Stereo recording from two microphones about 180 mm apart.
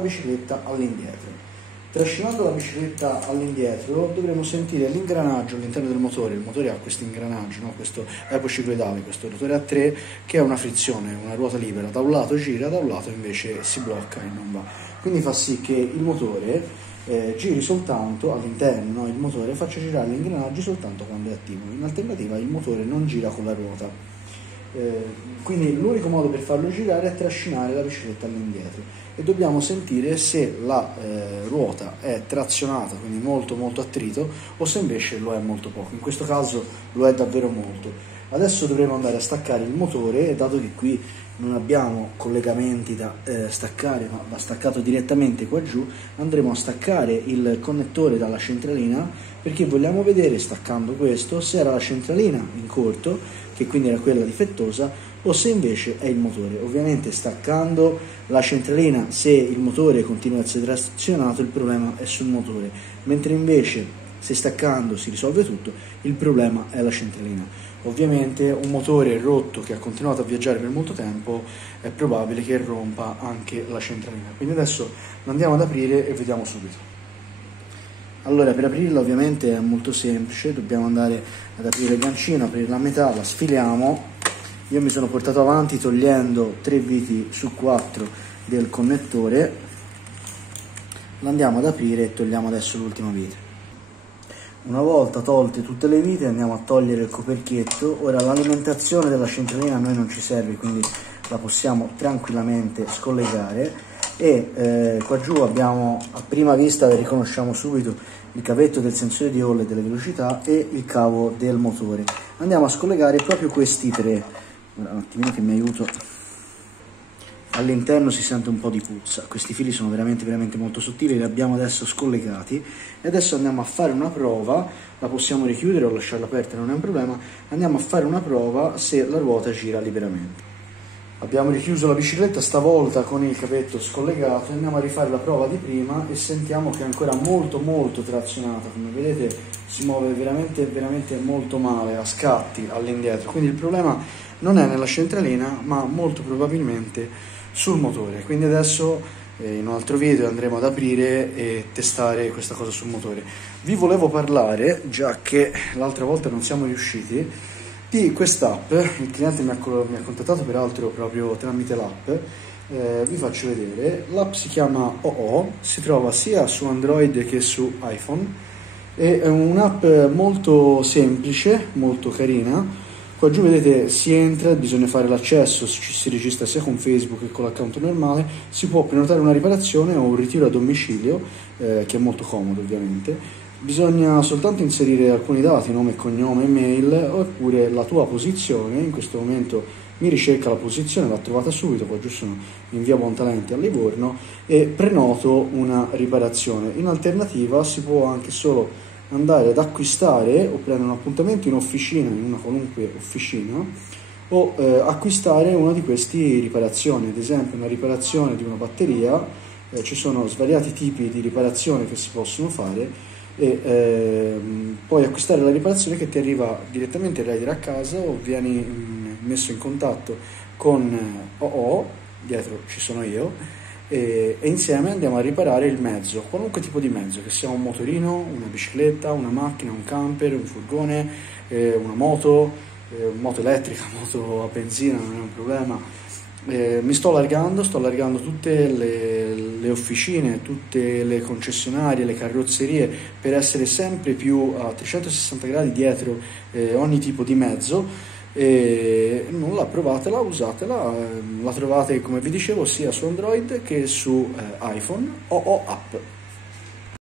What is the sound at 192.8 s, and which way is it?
Speech, 40° right (ahead or behind).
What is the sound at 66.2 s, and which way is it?
Speech, 40° right (ahead or behind).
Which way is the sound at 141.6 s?
20° right (ahead or behind).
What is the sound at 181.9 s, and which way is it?
A man's voice, 40° right (ahead or behind).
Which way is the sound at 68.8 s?
Centre (ahead or behind).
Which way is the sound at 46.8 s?
35° right (ahead or behind).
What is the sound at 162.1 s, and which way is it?
A man's voice, 20° right (ahead or behind).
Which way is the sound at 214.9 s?
40° right (ahead or behind).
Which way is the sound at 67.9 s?
30° right (ahead or behind).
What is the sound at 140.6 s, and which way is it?
A man's voice, 35° right (ahead or behind).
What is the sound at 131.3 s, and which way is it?
A man's voice, 20° right (ahead or behind).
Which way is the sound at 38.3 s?
45° right (ahead or behind).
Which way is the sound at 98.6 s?
10° right (ahead or behind).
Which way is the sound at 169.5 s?
40° right (ahead or behind).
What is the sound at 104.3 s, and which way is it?
Speech, 10° right (ahead or behind).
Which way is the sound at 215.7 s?
15° right (ahead or behind).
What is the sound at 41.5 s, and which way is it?
A man's voice, 45° right (ahead or behind).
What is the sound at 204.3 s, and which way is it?
Speech, 40° right (ahead or behind).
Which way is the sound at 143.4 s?
5° right (ahead or behind).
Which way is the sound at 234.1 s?
10° right (ahead or behind).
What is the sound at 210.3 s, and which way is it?
Speech, 40° right (ahead or behind).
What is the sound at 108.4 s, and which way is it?
Speech, 10° right (ahead or behind).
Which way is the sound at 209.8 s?
40° right (ahead or behind).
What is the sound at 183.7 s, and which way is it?
A man's voice, 35° right (ahead or behind).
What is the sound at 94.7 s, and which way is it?
Speech, 15° right (ahead or behind).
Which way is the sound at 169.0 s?
25° right (ahead or behind).